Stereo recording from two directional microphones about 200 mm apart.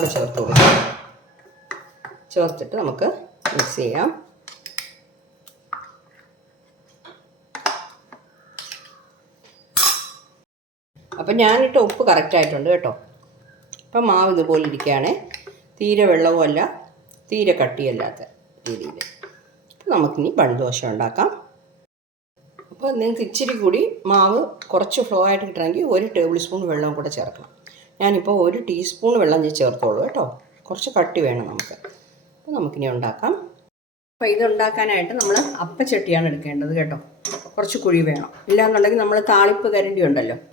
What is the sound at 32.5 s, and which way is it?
Speech, 40° right (ahead or behind).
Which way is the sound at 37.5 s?
50° left (ahead or behind).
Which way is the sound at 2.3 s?
35° right (ahead or behind).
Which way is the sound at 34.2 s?
20° left (ahead or behind).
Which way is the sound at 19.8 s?
40° right (ahead or behind).